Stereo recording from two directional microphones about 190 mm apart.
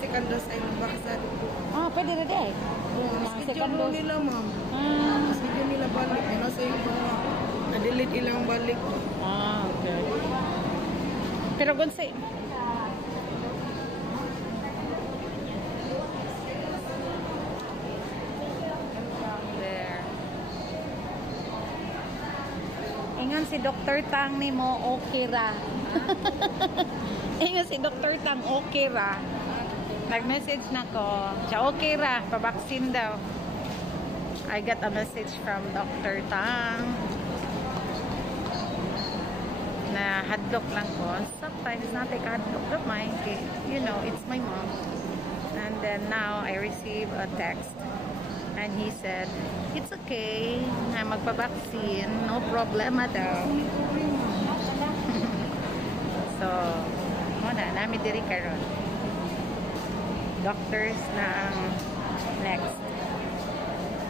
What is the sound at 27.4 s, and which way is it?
Speech, 30° right (ahead or behind).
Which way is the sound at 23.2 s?
10° right (ahead or behind).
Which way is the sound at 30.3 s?
15° left (ahead or behind).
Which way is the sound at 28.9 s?
20° right (ahead or behind).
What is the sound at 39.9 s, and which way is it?
Speech, centre (ahead or behind).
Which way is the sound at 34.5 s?
5° right (ahead or behind).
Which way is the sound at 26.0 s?
20° right (ahead or behind).